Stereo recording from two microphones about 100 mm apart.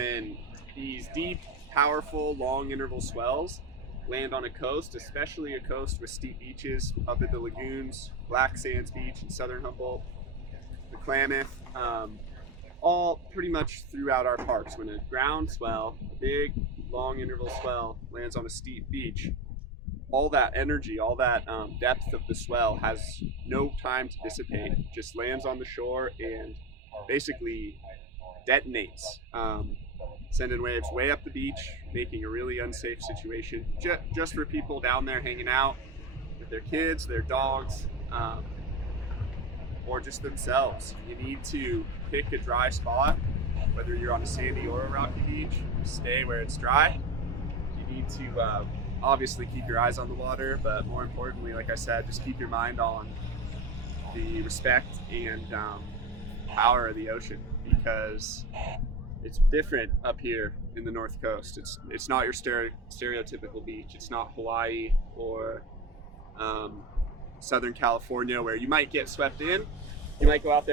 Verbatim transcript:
And these deep, powerful, long interval swells land on a coast, especially a coast with steep beaches up at the lagoons, Black Sands Beach in southern Humboldt, the Klamath, um, all pretty much throughout our parks. When a ground swell, a big, long interval swell lands on a steep beach, all that energy, all that um, depth of the swell has no time to dissipate. It just lands on the shore and basically detonates, um, sending waves way up the beach, making a really unsafe situation ju just for people down there hanging out with their kids, their dogs, um, or just themselves. You need to pick a dry spot, whether you're on a sandy or a rocky beach, stay where it's dry. You need to uh, obviously keep your eyes on the water, but more importantly, like I said, just keep your mind on the respect and um, power of the ocean, because it's different up here in the North Coast. It's it's not your stere stereotypical beach. It's not Hawaii or um, Southern California, where you might get swept in. You might go out there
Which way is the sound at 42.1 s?
35° right (ahead or behind).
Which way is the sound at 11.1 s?
30° right (ahead or behind).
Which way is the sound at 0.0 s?
30° right (ahead or behind).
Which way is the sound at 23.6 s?
30° right (ahead or behind).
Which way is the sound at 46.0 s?
35° right (ahead or behind).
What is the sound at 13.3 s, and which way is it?
Speech, 30° right (ahead or behind).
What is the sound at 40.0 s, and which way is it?
Speech, 30° right (ahead or behind).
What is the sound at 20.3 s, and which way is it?
Speech, 30° right (ahead or behind).